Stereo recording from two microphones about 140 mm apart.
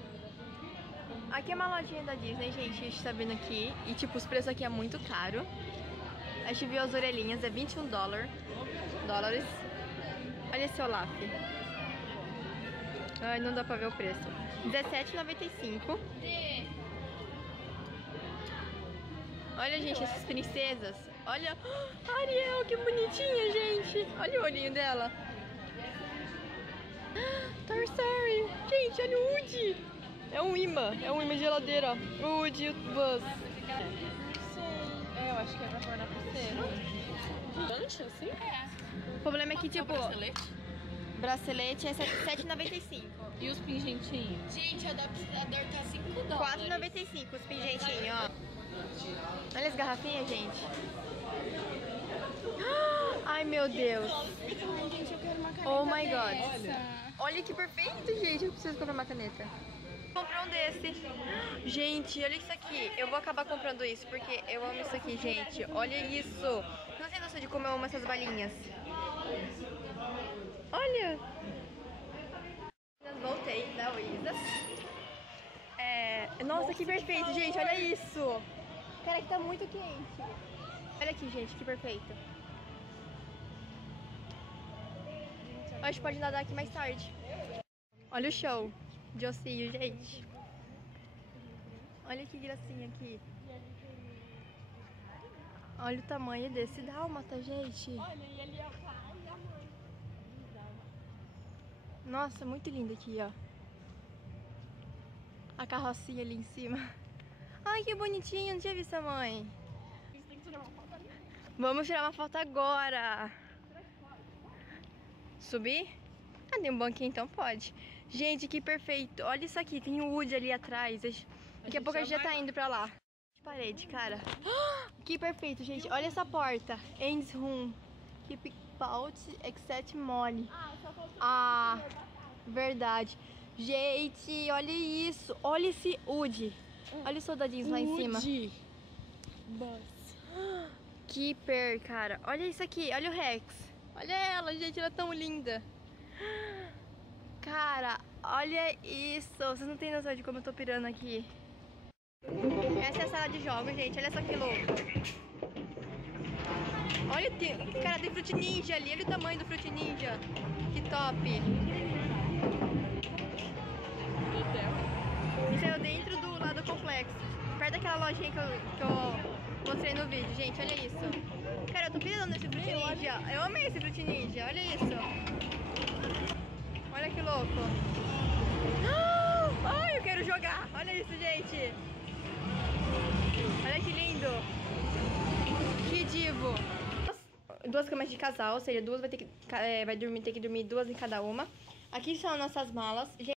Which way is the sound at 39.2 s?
10° right (ahead or behind).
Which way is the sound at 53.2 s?
5° right (ahead or behind).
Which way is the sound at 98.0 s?
50° right (ahead or behind).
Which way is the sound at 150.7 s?
15° right (ahead or behind).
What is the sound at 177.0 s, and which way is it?
Speech, 15° right (ahead or behind).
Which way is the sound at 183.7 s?
15° right (ahead or behind).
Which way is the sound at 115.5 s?
25° right (ahead or behind).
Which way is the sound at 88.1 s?
20° right (ahead or behind).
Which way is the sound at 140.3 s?
40° right (ahead or behind).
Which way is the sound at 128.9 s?
25° right (ahead or behind).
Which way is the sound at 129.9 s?
15° right (ahead or behind).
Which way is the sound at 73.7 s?
20° left (ahead or behind).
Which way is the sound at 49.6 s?
15° right (ahead or behind).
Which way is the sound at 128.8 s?
20° right (ahead or behind).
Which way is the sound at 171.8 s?
10° right (ahead or behind).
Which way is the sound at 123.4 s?
10° right (ahead or behind).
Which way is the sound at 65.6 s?
5° left (ahead or behind).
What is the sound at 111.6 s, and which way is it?
A woman's voice, 25° right (ahead or behind).